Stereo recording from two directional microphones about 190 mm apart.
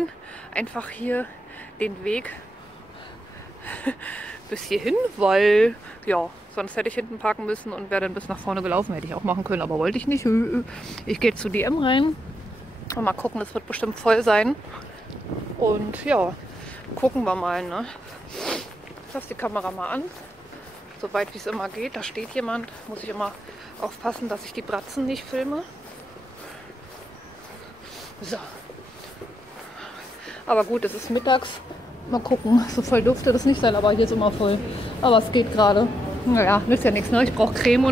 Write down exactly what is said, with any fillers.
einfach hier den Weg bis hierhin, weil ja, sonst hätte ich hinten parken müssen und wäre dann bis nach vorne gelaufen. Hätte ich auch machen können, aber wollte ich nicht. Ich gehe zu D M rein und mal gucken, das wird bestimmt voll sein. Und ja, gucken wir mal, ne? Ich lasse die Kamera mal an, soweit wie es immer geht. Da steht jemand, muss ich immer aufpassen, dass ich die Bratzen nicht filme. So. Aber gut, es ist mittags. Mal gucken, so voll dürfte das nicht sein, aber hier ist immer voll. Aber es geht gerade. Naja, nützt ja nichts, ne? Ich brauche Creme und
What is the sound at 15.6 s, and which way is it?
Speech, 5° right (ahead or behind).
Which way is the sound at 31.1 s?
25° left (ahead or behind).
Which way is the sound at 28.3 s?
Centre (ahead or behind).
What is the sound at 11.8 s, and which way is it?
Speech, 25° left (ahead or behind).